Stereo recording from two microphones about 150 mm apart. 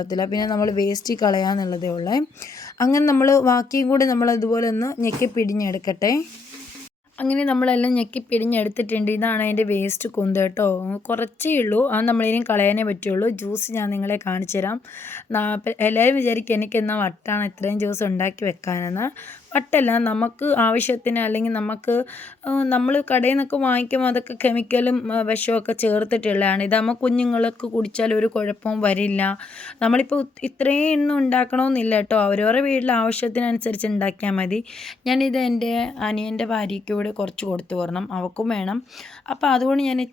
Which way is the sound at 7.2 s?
10° left (ahead or behind).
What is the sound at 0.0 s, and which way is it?
Speech, 25° left (ahead or behind).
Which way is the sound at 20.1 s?
10° left (ahead or behind).